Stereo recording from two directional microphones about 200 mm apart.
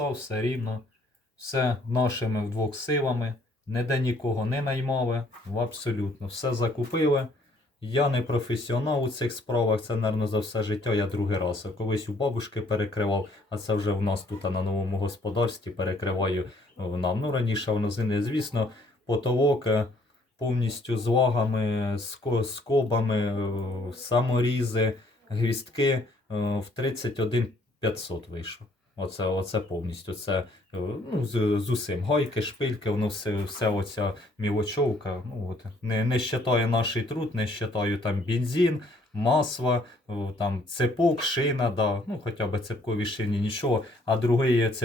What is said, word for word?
все рівно. Все нашими вдвох силами. Ніде нікого не наймали. Абсолютно. Все закупили. Я не професіонал у цих справах. Це, мабуть, за все життя я другий раз. Колись у бабушки перекривав, а це вже в нас тут на новому господарстві перекриваю нам. Ну, раніше воно, звісно, потолок повністю з лагами, скобами, саморізи, гвіздки в тридцять один п'ятсот вийшло. Оце, оце повністю. Це, ну, з, з усім. Гайки, шпильки, воно все, все оця мілочовка. Ну, от. Не, не вважаю наш труд, не вважаю там бензин, масло, там цепок, шина, да. Ну, хоча б цепкові шини, нічого. А другий цепок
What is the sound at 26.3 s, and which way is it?
Speech, 20° left (ahead or behind).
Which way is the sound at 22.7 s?
20° left (ahead or behind).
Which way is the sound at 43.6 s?
20° left (ahead or behind).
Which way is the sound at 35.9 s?
25° left (ahead or behind).